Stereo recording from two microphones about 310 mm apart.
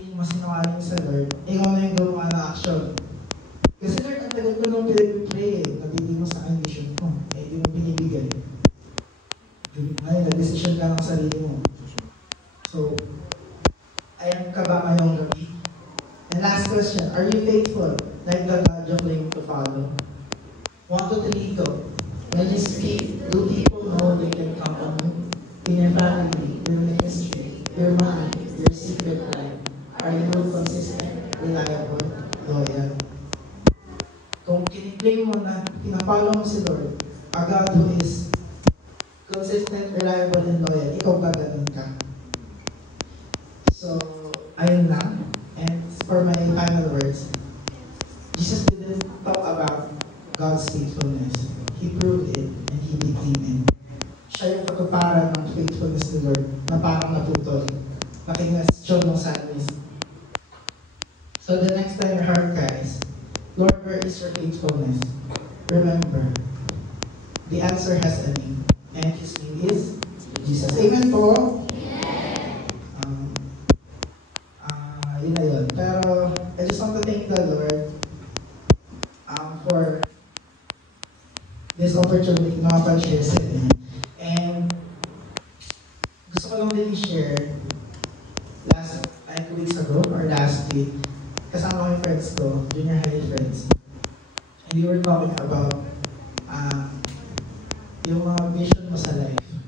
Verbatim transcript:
mas sinawalan sa Lord, ikaw na yung gumawa na action. Kasi Lord, ang tagal ko nung pinag-pray eh, nabili mo sa akin vision ko, eh di mo pinibigay. Ay, nag-decision ka ng sarili mo. So, ayan ka ba ngayong gabi? And last question, are you faithful like the God you claim to follow? One, two, three, go. When you speak, do people know they can count on you? In your family, your ministry, your money, your secret life, are you consistent, reliable, loyal? Kung kiniklaim mo na pinapalo mo si Lord, a God who is consistent, reliable, and loyal, ikaw ba ganun ka? So, ayun lang. And for my final words, Jesus didn't talk about God's faithfulness. He proved it, and He became it. Siya yung pagkuparan ng faithfulness ni Lord na parang naputol. Nakinestyon ng psalmist. So the next time your heart cries, Lord, where is your faithfulness? Remember, the answer has a name, and His name is Jesus. Amen po? Um, uh, yun na yun. Pero I just want to thank the Lord um, for this opportunity na mapag-share sa inyo. And gusto ko lang din i-share last, like two weeks ago or last week, kasama ko yung friends ko, junior high friends. And we were talking about um, yung mga vision mo sa life.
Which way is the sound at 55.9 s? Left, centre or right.
Right.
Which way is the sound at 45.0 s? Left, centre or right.
Right.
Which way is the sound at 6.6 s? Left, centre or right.
Right.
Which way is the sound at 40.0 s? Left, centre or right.
Right.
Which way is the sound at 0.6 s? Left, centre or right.
Right.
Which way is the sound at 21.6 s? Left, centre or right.
Right.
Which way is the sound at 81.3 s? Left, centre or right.
Right.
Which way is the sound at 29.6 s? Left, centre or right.
Right.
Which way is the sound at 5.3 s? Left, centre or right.
Centre.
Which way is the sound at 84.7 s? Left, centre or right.
Right.